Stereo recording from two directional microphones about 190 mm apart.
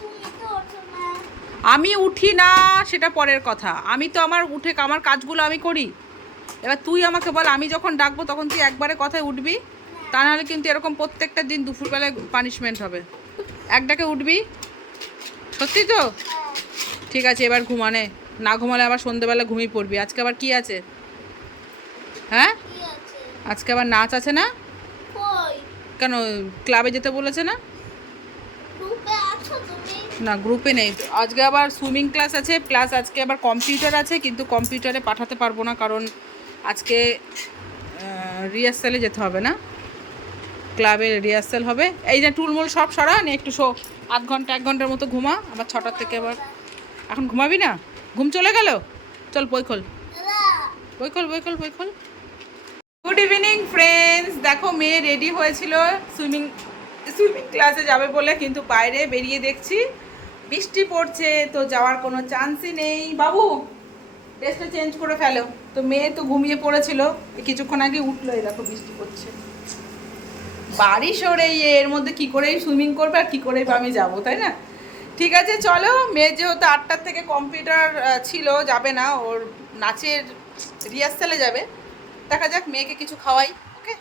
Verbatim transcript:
আমি উঠি না সেটা পরের কথা, আমি তো আমার উঠে আমার কাজগুলো আমি করি। এবার তুই আমাকে বল, আমি যখন ডাকবো তখন তুই একবারে কথায় উঠবি, তা নাহলে কিন্তু এরকম প্রত্যেকটা দিন দুপুরবেলায় পানিশমেন্ট হবে। এক ডাকে উঠবি, সত্যি তো? ঠিক আছে, এবার ঘুমানে, না ঘুমালে আবার সন্ধ্যেবেলা ঘুমিয়ে পড়বি। আজকে আবার কি আছে? হ্যাঁ আজকে আবার নাচ আছে না? কেন ক্লাবে যেতে বলেছে না? না গ্রুপে নেই, আজকে আবার সুইমিং ক্লাস আছে, প্লাস আজকে আবার কম্পিউটার আছে, কিন্তু কম্পিউটারে পাঠাতে পারবো না কারণ আজকে রিহার্সালে যেতে হবে না, ক্লাবে রিহার্সাল হবে। এই যে টুলমুল সব সরা নে, একটু শো, আধ ঘন্টা এক ঘন্টার মতো ঘুমা, আবার ছটার থেকে আবার। এখন ঘুমাবি না? ঘুম চলে গেল? চল বই খোল, বই খোল, বই খোল, বই খোল। গুড ইভিনিং ফ্রেন্ডস, দেখো মেয়ে রেডি হয়েছিল সুইমিং সুইমিং ক্লাসে যাবে বলে, কিন্তু বাইরে বেরিয়ে দেখছি বৃষ্টি পড়ছে, তো যাওয়ার কোনো চান্সই নেই। বাবু ড্রেসটা চেঞ্জ করে ফেলো। তো মেয়ে তো ঘুমিয়ে পড়েছিল, কিছুক্ষণ আগে উঠলো, এই দেখো বৃষ্টি পড়ছে, বাড়ি সরে এর মধ্যে কি করেই সুইমিং করবে আর কি করেই আমি যাবো, তাই না? ঠিক আছে চলো, মেয়ে যেহেতু আটটার থেকে কম্পিউটার ছিল, যাবে না, ওর নাচের রিহার্সালে যাবে, দেখা যাক মেয়েকে কিছু খাওয়াই। ওকে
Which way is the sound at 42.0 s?
5° left (ahead or behind).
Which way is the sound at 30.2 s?
Centre (ahead or behind).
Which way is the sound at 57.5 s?
5° left (ahead or behind).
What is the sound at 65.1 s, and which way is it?
A woman's voice, 5° left (ahead or behind).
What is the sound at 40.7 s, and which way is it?
Speech, centre (ahead or behind).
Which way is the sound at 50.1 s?
25° left (ahead or behind).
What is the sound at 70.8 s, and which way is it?
A woman's voice, 5° right (ahead or behind).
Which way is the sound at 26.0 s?
5° left (ahead or behind).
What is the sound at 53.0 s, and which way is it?
A woman's voice, 5° left (ahead or behind).